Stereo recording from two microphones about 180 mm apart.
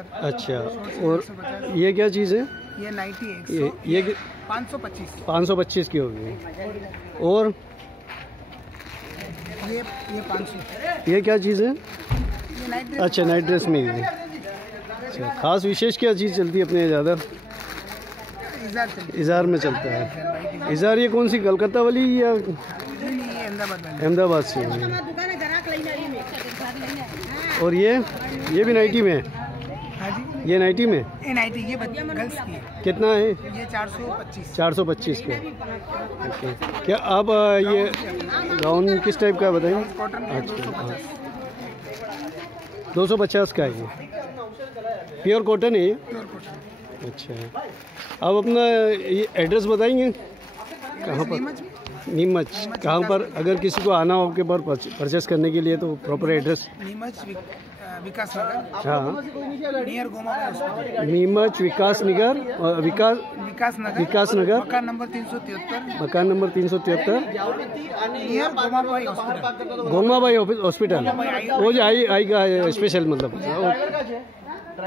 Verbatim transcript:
अच्छा, और ये क्या चीज़ है? ये नाइटी है, ये ये पाँच सौ पच्चीस पाँच सौ पच्चीस की होगी। और ये ये पाँच सौ। ये क्या चीज़ है? ये नाइट ड्रेस। अच्छा, नाइट ड्रेस में ही। अच्छा, खास विशेष क्या चीज़ चलती है अपने ज़्यादा? इज़ार में चलता है। इज़ार ये कौन सी, कलकत्ता वाली या अहमदाबाद से? और ये ये भी नाइटी में है? ये नाइटी में? ये नाइटी ये गर्ल्स की है। कितना है ये? चार सौ पच्चीस चार सौ पच्चीस का। ओके, क्या आप ये गाउन किस टाइप का बताएं? अच्छा, दो सौ पचास का है ये। प्योर कॉटन है ये? अच्छा, आप अपना ये एड्रेस बताएंगे कहाँ पर? नीमच। कहाँ पर अगर किसी को आना हो आपके पास परचेस करने के लिए तो प्रॉपर एड्रेस? नीमच विकास नगर। हाँ, नियर गोमा हॉस्पिटल। नीमच विकास नगर, विकास विकास नगर विकास नगर मकान नंबर तीन सौ तिहत्तर मकान नंबर तीन सौ तिहत्तर near Gomabai hospital. Gomabai hospital वो जो आई आई का स्पेशल मतलब।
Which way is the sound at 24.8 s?
35° right (ahead or behind).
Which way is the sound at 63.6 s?
5° left (ahead or behind).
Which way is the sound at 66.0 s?
15° right (ahead or behind).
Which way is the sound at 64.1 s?
15° right (ahead or behind).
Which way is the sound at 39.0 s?
10° right (ahead or behind).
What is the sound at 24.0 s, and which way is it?
Speech, 15° right (ahead or behind).